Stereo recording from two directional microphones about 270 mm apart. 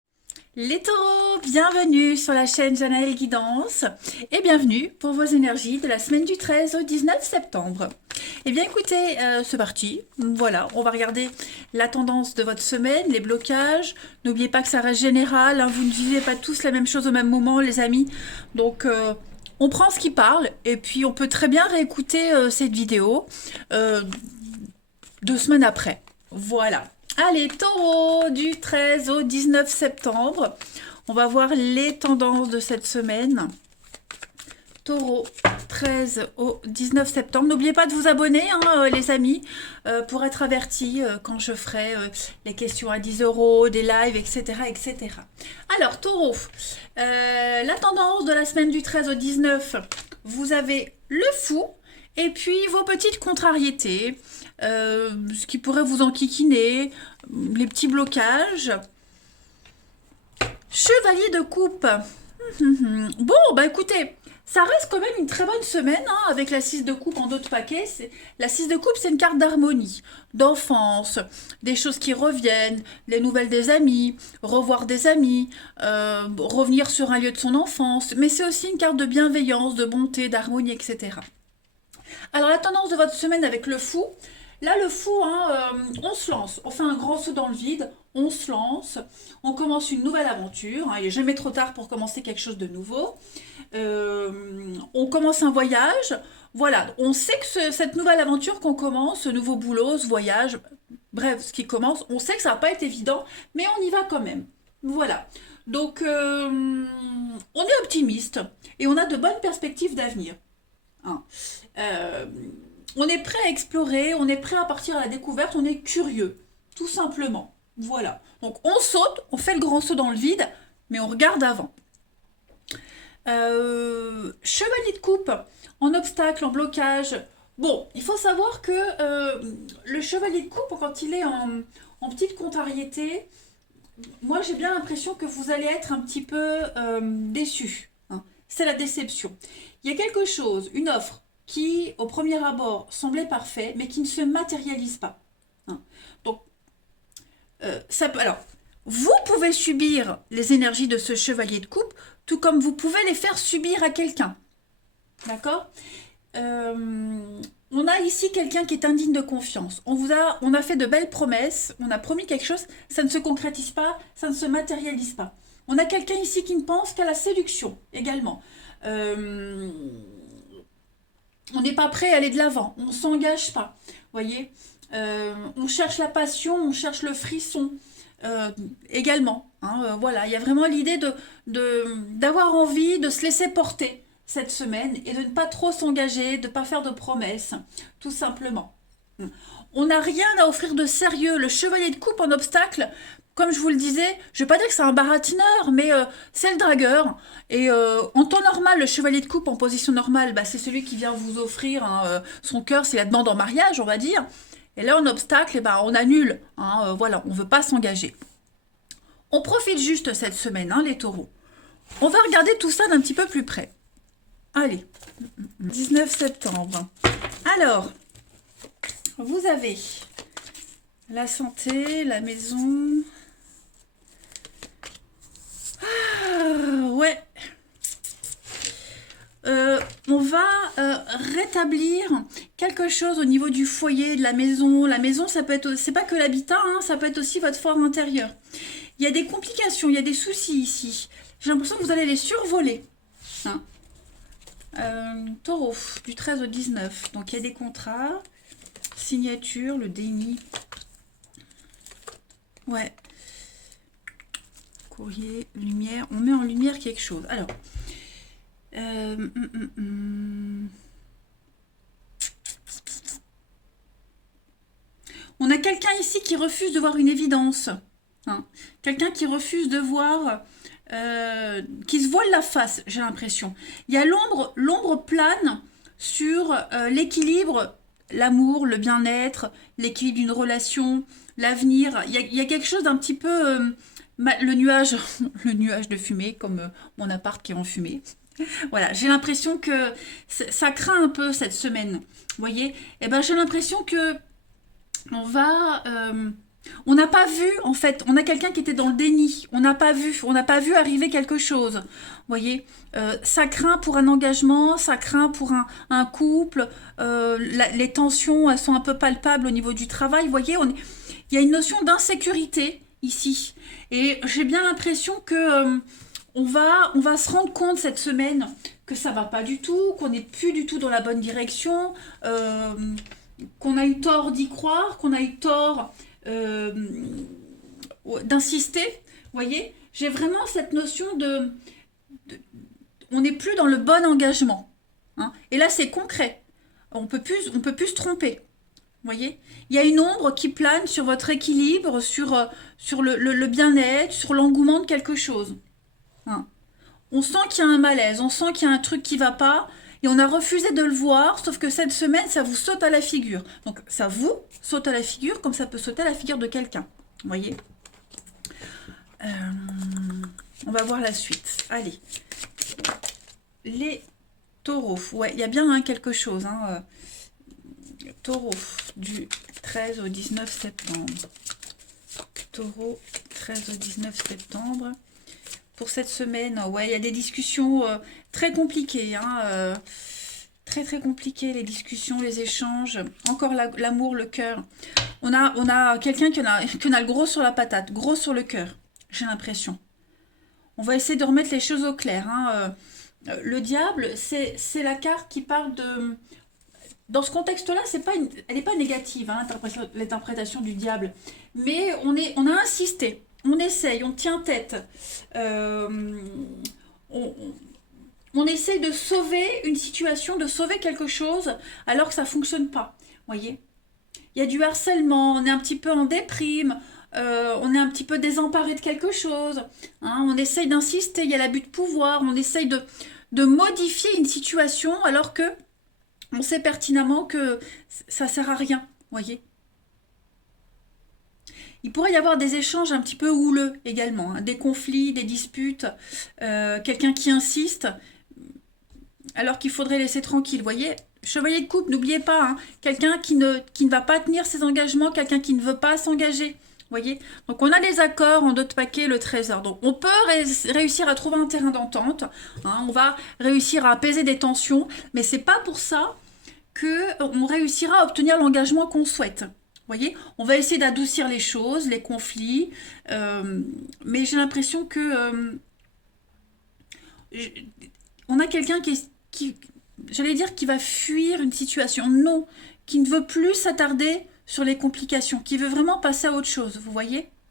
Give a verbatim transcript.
Les taureaux, bienvenue sur la chaîne Janaël Guidance et bienvenue pour vos énergies de la semaine du treize au dix-neuf septembre. Eh bien écoutez, euh, c'est parti, voilà, on va regarder la tendance de votre semaine, les blocages. N'oubliez pas que ça reste général, hein, vous ne vivez pas tous la même chose au même moment les amis, donc euh, on prend ce qui parle et puis on peut très bien réécouter euh, cette vidéo euh, deux semaines après, voilà. Allez, taureau, du treize au dix-neuf septembre. On va voir les tendances de cette semaine. Taureau, treize au dix-neuf septembre. N'oubliez pas de vous abonner, hein, les amis, euh, pour être avertis euh, quand je ferai euh, les questions à dix euros, des lives, et cetera, et cetera. Alors, taureau, euh, la tendance de la semaine du treize au dix-neuf, vous avez le fou et puis vos petites contrariétés. Euh, ce qui pourrait vous enquiquiner, les petits blocages. Chevalier de coupe. Bon, bah écoutez, ça reste quand même une très bonne semaine, hein, avec la six de coupe en d'autres paquets. La six de coupe, c'est une carte d'harmonie, d'enfance, des choses qui reviennent, les nouvelles des amis, revoir des amis, euh, revenir sur un lieu de son enfance. Mais c'est aussi une carte de bienveillance, de bonté, d'harmonie, et cetera. Alors, la tendance de votre semaine avec le fou. Là, le fou, hein, euh, on se lance, on fait un grand saut dans le vide, on se lance, on commence une nouvelle aventure, hein, il n'est jamais trop tard pour commencer quelque chose de nouveau, euh, on commence un voyage, voilà, on sait que ce, cette nouvelle aventure qu'on commence, ce nouveau boulot, ce voyage, bref, ce qui commence, on sait que ça va pas être évident, mais on y va quand même, voilà. Donc, euh, on est optimiste et on a de bonnes perspectives d'avenir. Hein. Euh, On est prêt à explorer, on est prêt à partir à la découverte, on est curieux, tout simplement. Voilà. Donc on saute, on fait le grand saut dans le vide, mais on regarde avant. Euh, chevalier de coupe, en obstacle, en blocage. Bon, il faut savoir que euh, le chevalier de coupe, quand il est en, en petite contrariété, moi j'ai bien l'impression que vous allez être un petit peu euh, déçu. Hein. C'est la déception. Il y a quelque chose, une offre, qui, au premier abord, semblait parfait, mais qui ne se matérialise pas. Hein. Donc, euh, ça peut, alors, vous pouvez subir les énergies de ce chevalier de coupe, tout comme vous pouvez les faire subir à quelqu'un. D'accord ? euh, On a ici quelqu'un qui est indigne de confiance. On, vous a, on a fait de belles promesses, on a promis quelque chose, ça ne se concrétise pas, ça ne se matérialise pas. On a quelqu'un ici qui ne pense qu'à la séduction, également. Euh... On n'est pas prêt à aller de l'avant, on ne s'engage pas, voyez, euh, on cherche la passion, on cherche le frisson euh, également, hein, euh, voilà, il y a vraiment l'idée de, de, d'avoir envie de se laisser porter cette semaine et de ne pas trop s'engager, de ne pas faire de promesses, tout simplement. On n'a rien à offrir de sérieux, le chevalier de coupe en obstacle, comme je vous le disais, je ne vais pas dire que c'est un baratineur, mais euh, c'est le dragueur. Et euh, en temps normal, le chevalier de coupe en position normale, bah, c'est celui qui vient vous offrir hein, euh, son cœur, c'est la demande en mariage, on va dire. Et là, en obstacle, eh ben, on annule. Hein, euh, voilà, on ne veut pas s'engager. On profite juste cette semaine, hein, les taureaux. On va regarder tout ça d'un petit peu plus près. Allez, dix-neuf septembre. Alors, vous avez la santé, la maison... Ah, ouais. Euh, on va euh, rétablir quelque chose au niveau du foyer, de la maison. La maison, ça peut être, c'est pas que l'habitat, hein, ça peut être aussi votre fort intérieur. Il y a des complications, il y a des soucis ici. J'ai l'impression que vous allez les survoler. Hein. Euh, taureau, du treize au dix-neuf. Donc il y a des contrats, signature, le déni. Ouais. Courrier, lumière. On met en lumière quelque chose. Alors. Euh, hum, hum, hum. On a quelqu'un ici qui refuse de voir une évidence. Hein. Quelqu'un qui refuse de voir... Euh, qui se voile la face, j'ai l'impression. Il y a l'ombre, l'ombre plane sur euh, l'équilibre, l'amour, le bien-être, l'équilibre d'une relation, l'avenir. Il, il y a quelque chose d'un petit peu... Euh, le nuage, le nuage de fumée, comme euh, mon appart qui est en fumée. Voilà, j'ai l'impression que ça craint un peu cette semaine. Vous voyez? Eh ben, j'ai l'impression que on va... Euh, on n'a pas vu, en fait, on a quelqu'un qui était dans le déni. On n'a pas vu, on n'a pas vu arriver quelque chose. Vous voyez, euh, ça craint pour un engagement, ça craint pour un, un couple. Euh, la, les tensions, elles sont un peu palpables au niveau du travail. Vous voyez, on est, il y a une notion d'insécurité ici. Et j'ai bien l'impression que euh, on va, on va se rendre compte cette semaine que ça va pas du tout, qu'on n'est plus du tout dans la bonne direction, euh, qu'on a eu tort d'y croire, qu'on a eu tort... Euh, d'insister, vous voyez, j'ai vraiment cette notion de, de on n'est plus dans le bon engagement, hein, et là c'est concret, on peut plus, on peut plus se tromper, vous voyez, il y a une ombre qui plane sur votre équilibre, sur, sur le, le, le bien-être, sur l'engouement de quelque chose, hein. On sent qu'il y a un malaise, on sent qu'il y a un truc qui va pas, et on a refusé de le voir, sauf que cette semaine, ça vous saute à la figure. Donc, ça vous saute à la figure, comme ça peut sauter à la figure de quelqu'un. Vous voyez, euh, on va voir la suite. Allez. Les taureaux. Ouais, il y a bien hein, quelque chose. Hein. Taureau, du treize au dix-neuf septembre. Taureau, treize au dix-neuf septembre. Pour cette semaine, ouais, il y a des discussions euh, très compliquées, hein, euh, très très compliquées, les discussions, les échanges, encore l'amour, la, le cœur. On a, on a quelqu'un qui en a, qui en a le gros sur la patate, gros sur le cœur, j'ai l'impression. On va essayer de remettre les choses au clair. Hein, euh, le diable, c'est la carte qui parle de... Dans ce contexte-là, c'est pas une, elle n'est pas négative, hein, l'interprétation du diable, mais on, est, on a insisté. On essaye, on tient tête, euh, on, on essaye de sauver une situation, de sauver quelque chose, alors que ça ne fonctionne pas, voyez. Il y a du harcèlement, on est un petit peu en déprime, euh, on est un petit peu désemparé de quelque chose, hein, on essaye d'insister, il y a l'abus de pouvoir, on essaye de, de modifier une situation, alors que on sait pertinemment que ça ne sert à rien, voyez. Il pourrait y avoir des échanges un petit peu houleux également, hein, des conflits, des disputes, euh, quelqu'un qui insiste, alors qu'il faudrait laisser tranquille. Vous voyez, chevalier de coupe, n'oubliez pas, hein, quelqu'un qui ne, qui ne va pas tenir ses engagements, quelqu'un qui ne veut pas s'engager. Vous voyez, donc on a les accords en d'autres paquets, le trésor. Donc on peut ré réussir à trouver un terrain d'entente, hein, on va réussir à apaiser des tensions, mais c'est pas pour ça qu'on réussira à obtenir l'engagement qu'on souhaite. Vous voyez, on va essayer d'adoucir les choses, les conflits, euh, mais j'ai l'impression que euh, on a quelqu'un qui, qui j'allais dire, qui va fuir une situation, non, qui ne veut plus s'attarder sur les complications, qui veut vraiment passer à autre chose, vous voyez.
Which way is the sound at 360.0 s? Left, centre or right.
Left.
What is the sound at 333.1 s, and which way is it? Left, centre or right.
Speech, left.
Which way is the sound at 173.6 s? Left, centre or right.
Left.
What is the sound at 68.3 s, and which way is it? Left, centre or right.
Speech, left.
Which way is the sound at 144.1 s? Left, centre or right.
Left.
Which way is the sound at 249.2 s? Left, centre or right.
Left.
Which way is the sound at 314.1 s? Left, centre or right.
Left.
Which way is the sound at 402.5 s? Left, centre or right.
Left.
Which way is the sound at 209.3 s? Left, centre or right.
Left.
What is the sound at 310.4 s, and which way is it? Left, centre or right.
Speech, left.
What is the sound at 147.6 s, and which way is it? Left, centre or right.
A woman's voice, left.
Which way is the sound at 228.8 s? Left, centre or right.
Left.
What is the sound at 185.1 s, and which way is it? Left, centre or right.
Speech, left.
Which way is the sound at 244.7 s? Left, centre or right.
Left.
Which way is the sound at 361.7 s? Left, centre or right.
Left.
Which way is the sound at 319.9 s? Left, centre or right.
Left.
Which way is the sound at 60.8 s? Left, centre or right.
Left.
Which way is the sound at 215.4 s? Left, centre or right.
Left.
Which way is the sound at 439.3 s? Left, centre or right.
Left.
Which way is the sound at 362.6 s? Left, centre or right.
Left.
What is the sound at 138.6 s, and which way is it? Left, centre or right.
Speech, left.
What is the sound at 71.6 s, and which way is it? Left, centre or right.
Speech, left.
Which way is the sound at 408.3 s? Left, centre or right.
Left.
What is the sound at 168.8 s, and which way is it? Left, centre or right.
Speech, left.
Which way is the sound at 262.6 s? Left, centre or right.
Left.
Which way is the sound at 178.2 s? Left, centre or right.
Left.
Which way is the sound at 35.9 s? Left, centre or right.
Left.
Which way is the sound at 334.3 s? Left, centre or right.
Left.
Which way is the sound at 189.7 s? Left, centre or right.
Left.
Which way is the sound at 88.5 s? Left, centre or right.
Left.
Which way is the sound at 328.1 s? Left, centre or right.
Left.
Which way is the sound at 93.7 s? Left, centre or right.
Left.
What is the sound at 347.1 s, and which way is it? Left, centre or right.
Speech, left.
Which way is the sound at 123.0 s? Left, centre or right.
Left.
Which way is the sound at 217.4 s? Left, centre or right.
Left.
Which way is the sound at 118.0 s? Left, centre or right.
Left.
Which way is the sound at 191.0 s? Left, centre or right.
Left.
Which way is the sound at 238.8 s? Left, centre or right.
Left.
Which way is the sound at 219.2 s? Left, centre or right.
Left.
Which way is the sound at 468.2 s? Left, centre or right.
Left.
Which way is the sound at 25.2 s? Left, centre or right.
Left.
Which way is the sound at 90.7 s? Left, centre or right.
Left.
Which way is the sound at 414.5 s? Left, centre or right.
Left.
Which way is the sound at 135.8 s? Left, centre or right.
Left.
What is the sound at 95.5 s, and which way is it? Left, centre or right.
Speech, left.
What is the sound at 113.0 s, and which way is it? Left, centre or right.
Speech, left.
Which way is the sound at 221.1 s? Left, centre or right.
Left.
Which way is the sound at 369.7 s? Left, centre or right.
Left.